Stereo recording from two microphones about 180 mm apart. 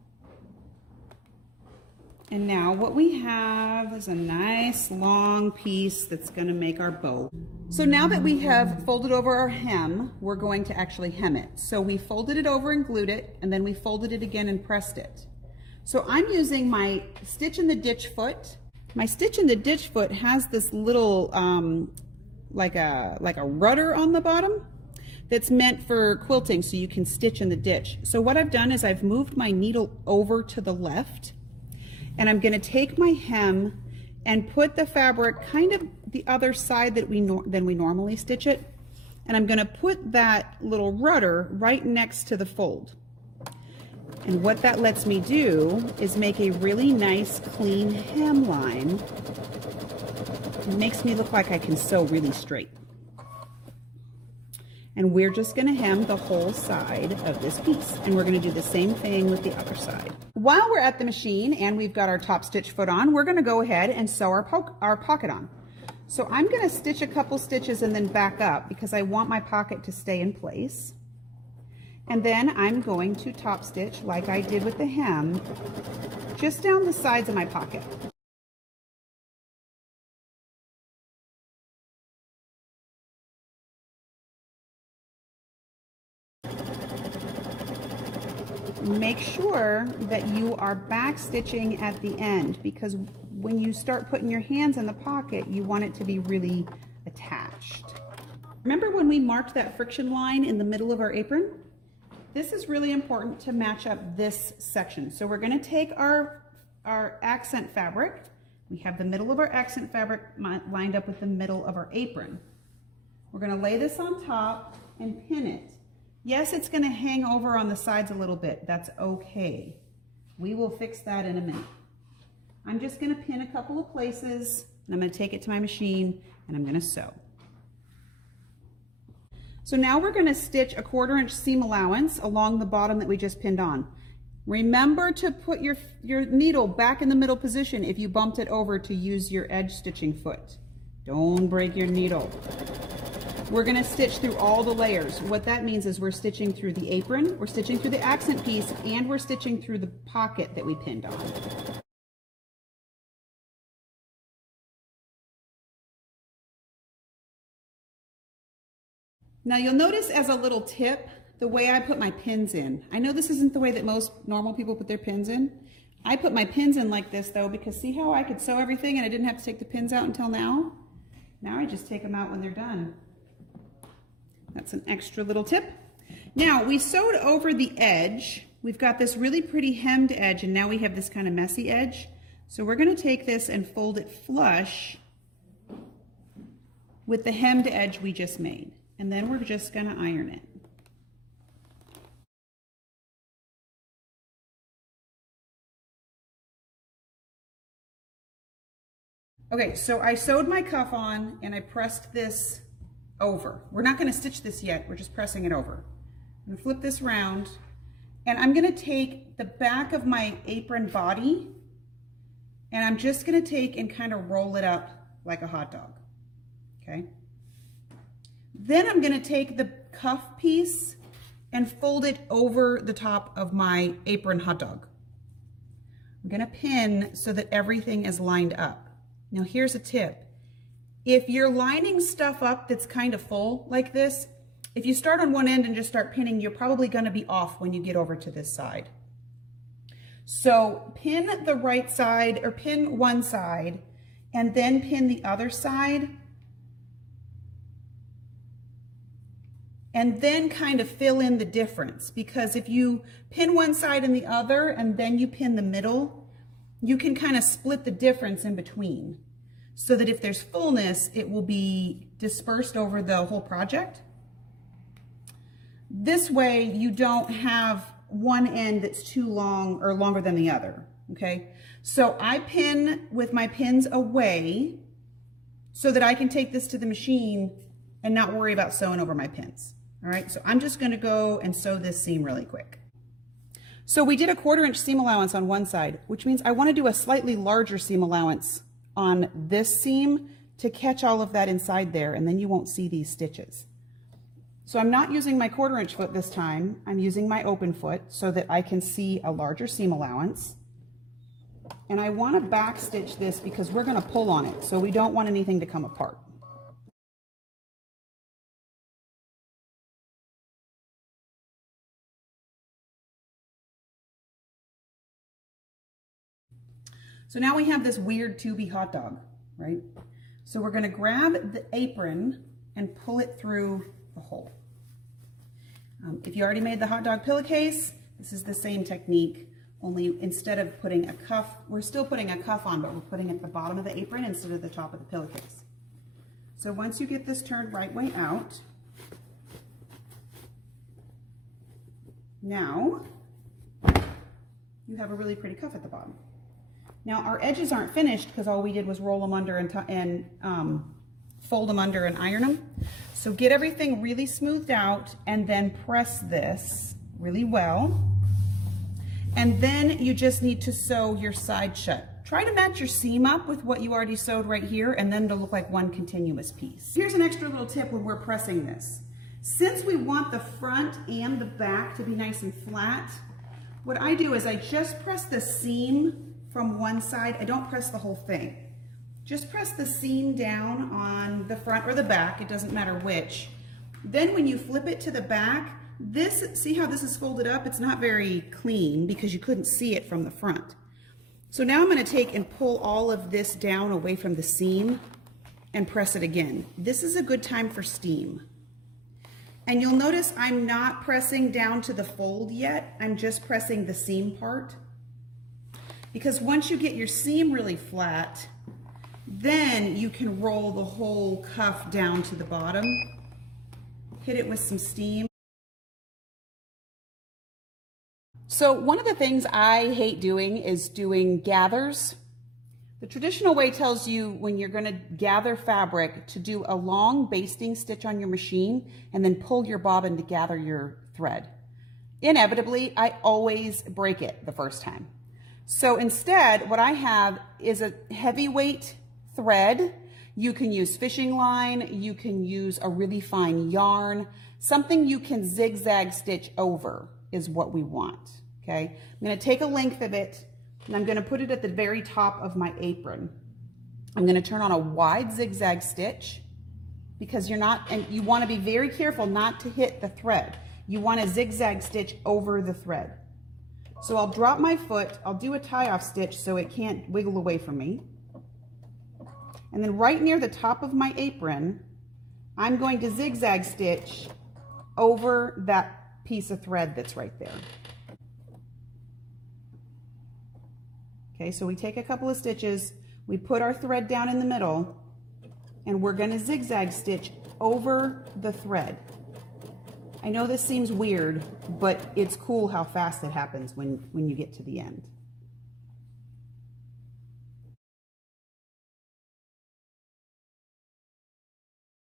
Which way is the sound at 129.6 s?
20° right (ahead or behind).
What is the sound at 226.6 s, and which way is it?
Speech, 60° right (ahead or behind).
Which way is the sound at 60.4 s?
25° right (ahead or behind).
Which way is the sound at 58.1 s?
35° right (ahead or behind).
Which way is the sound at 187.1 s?
50° right (ahead or behind).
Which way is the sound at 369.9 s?
20° right (ahead or behind).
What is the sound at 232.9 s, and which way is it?
Speech, 60° right (ahead or behind).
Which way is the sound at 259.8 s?
45° right (ahead or behind).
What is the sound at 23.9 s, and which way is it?
A woman's voice, 40° right (ahead or behind).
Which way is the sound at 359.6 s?
60° right (ahead or behind).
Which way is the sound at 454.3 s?
25° right (ahead or behind).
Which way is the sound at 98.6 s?
35° right (ahead or behind).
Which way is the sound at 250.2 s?
50° right (ahead or behind).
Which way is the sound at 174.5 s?
40° right (ahead or behind).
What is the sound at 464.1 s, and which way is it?
Speech, 20° right (ahead or behind).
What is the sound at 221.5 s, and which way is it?
Speech, 60° right (ahead or behind).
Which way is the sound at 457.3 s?
25° right (ahead or behind).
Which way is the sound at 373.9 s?
20° right (ahead or behind).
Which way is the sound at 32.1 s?
40° right (ahead or behind).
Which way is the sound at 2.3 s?
50° right (ahead or behind).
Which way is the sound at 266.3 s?
55° right (ahead or behind).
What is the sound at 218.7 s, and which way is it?
A woman's voice, 50° right (ahead or behind).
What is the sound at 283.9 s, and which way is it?
A woman's voice, 30° right (ahead or behind).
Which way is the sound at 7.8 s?
20° right (ahead or behind).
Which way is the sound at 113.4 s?
45° right (ahead or behind).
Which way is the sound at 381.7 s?
50° right (ahead or behind).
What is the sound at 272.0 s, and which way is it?
A woman's voice, 50° right (ahead or behind).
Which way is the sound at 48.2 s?
35° right (ahead or behind).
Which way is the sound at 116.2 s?
40° right (ahead or behind).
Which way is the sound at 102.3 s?
40° right (ahead or behind).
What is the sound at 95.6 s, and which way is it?
Speech, 15° right (ahead or behind).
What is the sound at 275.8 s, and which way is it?
A woman's voice, 55° right (ahead or behind).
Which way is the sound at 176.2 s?
50° right (ahead or behind).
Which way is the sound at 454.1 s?
25° right (ahead or behind).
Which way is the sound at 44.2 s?
35° right (ahead or behind).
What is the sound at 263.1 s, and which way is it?
A woman's voice, 55° right (ahead or behind).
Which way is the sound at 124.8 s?
50° right (ahead or behind).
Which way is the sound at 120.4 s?
45° right (ahead or behind).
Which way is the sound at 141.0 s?
25° right (ahead or behind).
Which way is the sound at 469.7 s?
25° right (ahead or behind).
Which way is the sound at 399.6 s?
70° right (ahead or behind).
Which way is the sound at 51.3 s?
35° right (ahead or behind).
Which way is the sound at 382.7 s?
45° right (ahead or behind).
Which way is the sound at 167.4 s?
50° right (ahead or behind).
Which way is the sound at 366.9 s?
15° right (ahead or behind).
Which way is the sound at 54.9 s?
35° right (ahead or behind).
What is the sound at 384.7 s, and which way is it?
A woman's voice, 45° right (ahead or behind).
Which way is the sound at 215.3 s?
45° right (ahead or behind).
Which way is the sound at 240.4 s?
40° right (ahead or behind).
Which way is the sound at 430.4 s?
20° right (ahead or behind).